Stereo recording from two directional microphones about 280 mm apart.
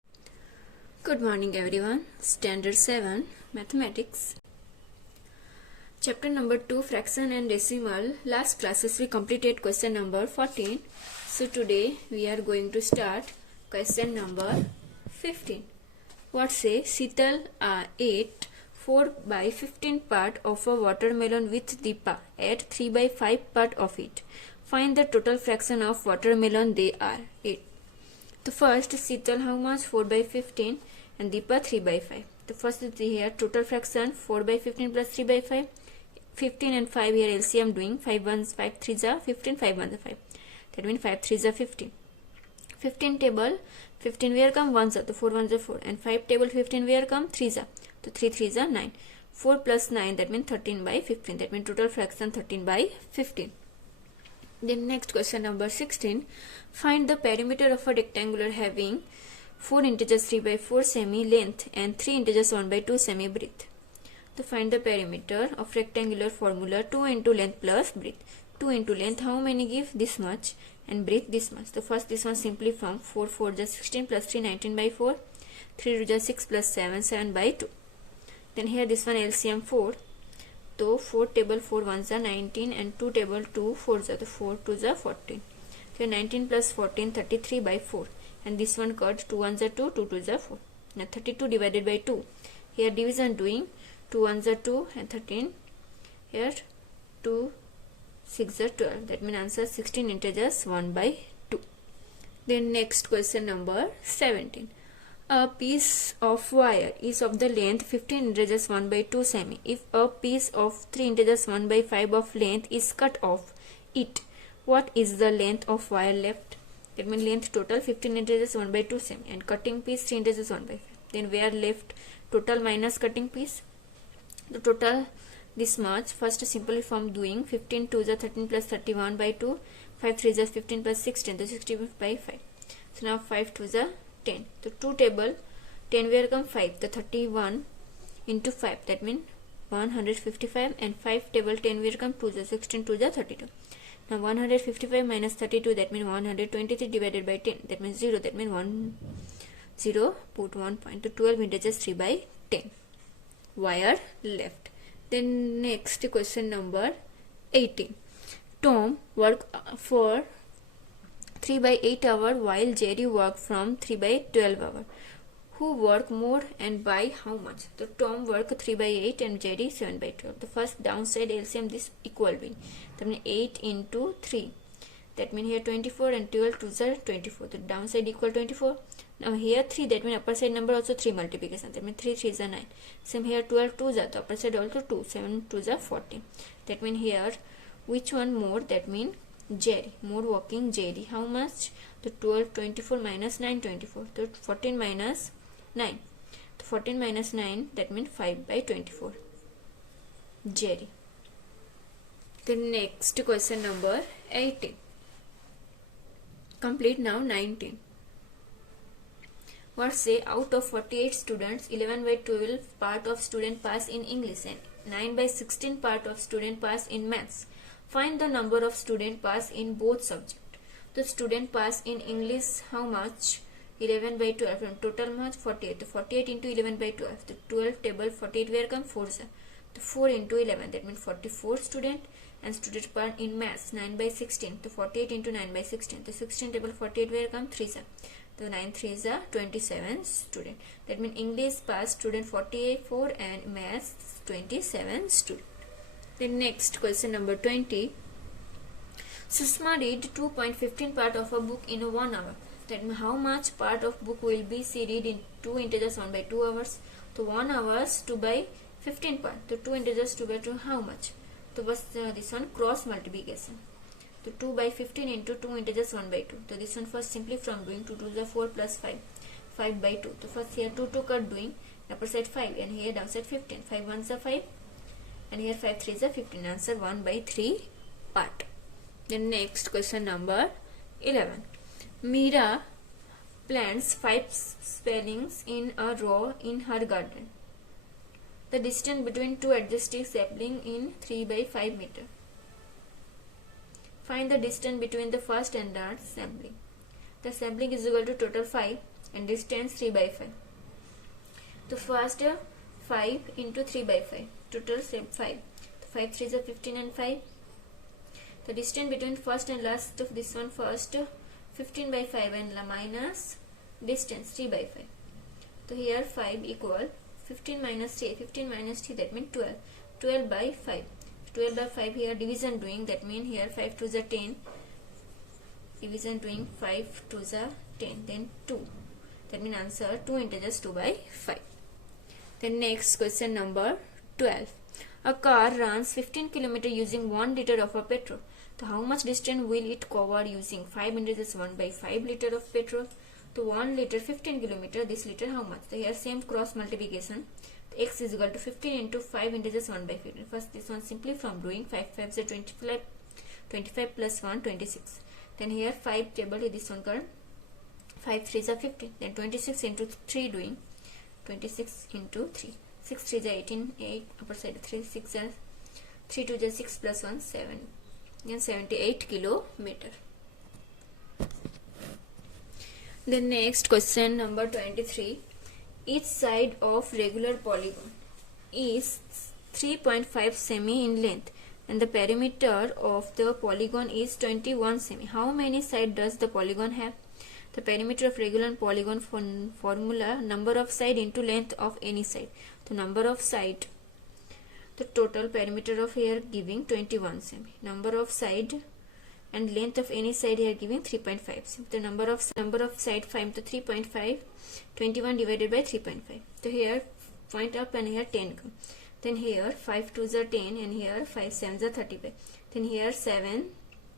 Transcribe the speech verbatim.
Good morning everyone. Standard seven Mathematics. Chapter number two Fraction and Decimal. Last classes we completed question number fourteen. So today we are going to start question number fifteen. What say Sheetal uh, ate four by fifteen part of a watermelon with Deepa ate three by five part of it. Find the total fraction of watermelon they are. eight. The first Sheetal how much? four by fifteen and Deepa three by five. The first is here total fraction four by fifteen plus three by five. fifteen and five here L C M doing five ones five threes are fifteen, five ones are five. That means five threes are fifteen. fifteen table fifteen where come ones are, the four ones are four, and five table fifteen where come threes are, the three threes are nine. four plus nine, that means thirteen by fifteen. That means total fraction thirteen by fifteen. Then next question number sixteen. Find the perimeter of a rectangular having four integers three by four semi length and three integers one by two semi breadth. To find the perimeter of rectangular formula two into length plus breadth. two into length how many give? This much, and breadth this much. The first this one simply from four four just sixteen plus three nineteen by four. three just six plus seven seven by two. Then here this one L C M four. So four table four ones are nineteen and two table two fours are the four twos are fourteen. So nineteen plus fourteen thirty-three by four, and this one cut two ones are two, two twos are four. Now thirty-two divided by two. Here division doing two ones are two and thirteen. Here two six are twelve. That means answer sixteen integers one by two. Then next question number seventeen. A piece of wire is of the length fifteen integers one by two semi. If a piece of three integers one by five of length is cut off it, what is the length of wire left? That means length total fifteen integers one by two semi and cutting piece three integers one by five. Then where left total minus cutting piece? The total this much. First simply from doing fifteen twos are thirteen plus thirty-one by two. five threes are fifteen plus sixteen, the sixty by five. So now five twos are ten. The two table ten where come five, the thirty-one into five, that means one hundred fifty-five, and five table ten where come two, the sixteen two the thirty-two. Now one hundred fifty-five minus thirty-two, that means one hundred twenty-three divided by ten, that means zero, that means one zero, put one point to twelve integers three by ten. Wire left. Then next question number eighteen. Tom work for three by eight hour while Jerry work from three by twelve hour. Who work more and by how much? So Tom work three by eight and Jerry seven by twelve. The first downside L C M this equal being. That means eight into three. That means here twenty-four and twelve twos are twenty-four. The downside equal twenty-four. Now here three, that means upper side number also three multiplication. That means three threes are nine. Same here twelve twos are the upper side also two. seven twos are fourteen. That means here which one more? That means Jerry. More working Jerry. How much? The twelve twenty-four minus nine twenty-four. So fourteen minus nine. The fourteen minus nine, that means five by twenty-four. Jerry. The next question number eighteen. Complete now nineteen. What say out of forty-eight students, eleven by twelve part of student pass in English and nine by sixteen part of student pass in maths. Find the number of student pass in both subjects. The student pass in English how much? eleven by twelve and total much forty-eight. The forty-eight into eleven by twelve. The twelve table forty-eight where come four. The four into eleven, that means forty-four student. And student pass in maths nine by sixteen. The forty-eight into nine by sixteen. The sixteen table forty-eight where come three. The nine threes are twenty-seven student. That means English pass student forty-four and maths twenty-seven student. The next question number twenty. Sushma read two point one five part of a book in a one hour. That means how much part of book will be she read in two integers one by two hours. So one hours two by fifteen part. So two integers two by two how much? So was uh, this one cross multiplication. So two by fifteen into two integers one by two. So this one first simply from doing two to the four plus five. five by two. So first here two to cut doing upper side five and here downside fifteen. five ones are five and here five threes are fifteen. Answer one by three part. Then next question number eleven. Meera plants five saplings in a row in her garden. The distance between two adjacent saplings in three by five meter. Find the distance between the first and last sapling. The sapling is equal to total five and distance three by five. The first uh, five into three by five. Total five. The five threes are fifteen and five. The distance between first and last of this one first uh, fifteen by five and minus distance three by five. So here five equal fifteen minus three. fifteen minus three, that means twelve. twelve by five. twelve by five here division doing, that means here five twos are ten. Division doing five twos are ten. Then two. That means answer two integers two by five. Then next question number twelve. A car runs fifteen kilometers using one liter of a petrol. So how much distance will it cover using five integers one by five liter of petrol? So one liter fifteen kilometers. This liter how much? So here same cross multiplication. So x is equal to fifteen into five integers one by fifteen. First this one simply from doing five fives are twenty-five. twenty-five plus one twenty-six. Then here five table is this one current. five threes are fifteen. Then twenty-six into three doing twenty-six into three. six threes are eighteen. eight upper side three. six are three twos are six plus one seven. Then seventy-eight kilometer. The next question number twenty-three. Each side of regular polygon is three point five semi in length and the perimeter of the polygon is twenty-one semi. How many sides does the polygon have? The perimeter of regular polygon for formula number of side into length of any side. The number of side, the total perimeter of here giving twenty-one semi. Number of side and length of any side here giving three point five. So the number of number of side five to three point five. twenty-one divided by three point five. So here point up and here ten come. Then here five twos are ten and here five sevens are thirty-five. Then here seven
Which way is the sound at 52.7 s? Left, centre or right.
Left.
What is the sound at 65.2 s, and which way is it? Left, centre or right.
Speech, left.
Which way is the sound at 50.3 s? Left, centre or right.
Left.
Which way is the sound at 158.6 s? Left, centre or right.
Left.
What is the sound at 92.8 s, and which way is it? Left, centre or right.
Speech, left.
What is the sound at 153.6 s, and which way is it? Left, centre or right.
A woman's voice, left.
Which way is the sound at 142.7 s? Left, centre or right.
Left.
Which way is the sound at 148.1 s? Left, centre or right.
Left.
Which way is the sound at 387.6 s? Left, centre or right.
Left.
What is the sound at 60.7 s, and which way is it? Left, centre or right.
Speech, left.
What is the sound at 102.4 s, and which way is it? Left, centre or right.
A woman's voice, left.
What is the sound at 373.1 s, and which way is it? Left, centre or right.
A woman's voice, left.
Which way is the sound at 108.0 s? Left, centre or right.
Left.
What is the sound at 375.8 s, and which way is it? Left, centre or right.
A woman's voice, left.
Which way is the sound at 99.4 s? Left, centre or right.
Left.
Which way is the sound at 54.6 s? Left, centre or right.
Left.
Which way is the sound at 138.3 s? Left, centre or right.
Left.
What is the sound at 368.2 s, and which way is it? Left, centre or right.
A woman's voice, left.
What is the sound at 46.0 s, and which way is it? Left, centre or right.
Speech, left.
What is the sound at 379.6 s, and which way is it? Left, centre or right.
A woman's voice, left.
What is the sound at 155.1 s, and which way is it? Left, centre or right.
Speech, left.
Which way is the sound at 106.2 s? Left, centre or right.
Left.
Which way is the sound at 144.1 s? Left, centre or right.
Left.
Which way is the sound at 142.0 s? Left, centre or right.
Left.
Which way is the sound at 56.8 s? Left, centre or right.
Left.